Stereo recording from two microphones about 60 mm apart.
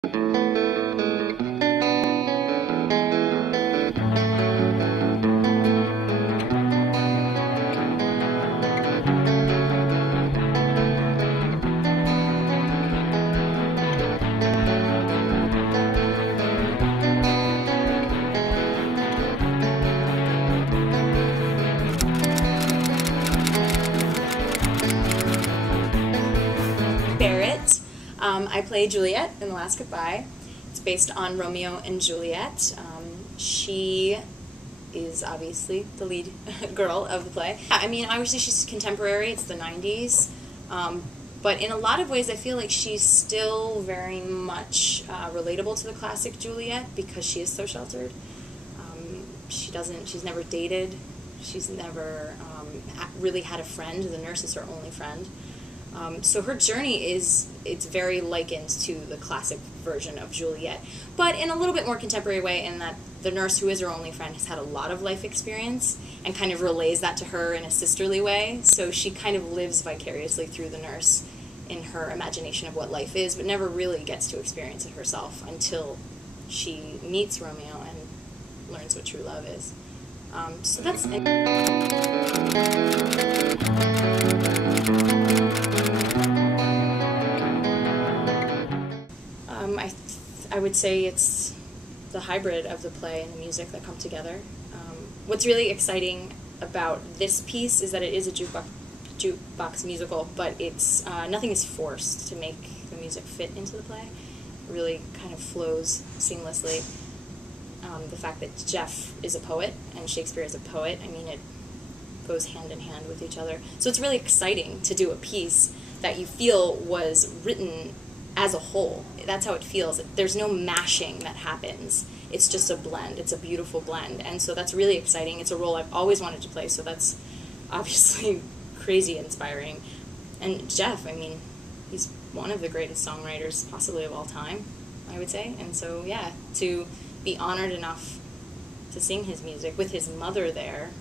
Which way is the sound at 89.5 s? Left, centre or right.
Centre.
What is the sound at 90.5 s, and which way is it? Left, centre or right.
A woman's voice, centre.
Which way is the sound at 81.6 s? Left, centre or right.
Centre.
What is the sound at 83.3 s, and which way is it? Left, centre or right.
Music, centre.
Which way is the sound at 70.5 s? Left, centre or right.
Centre.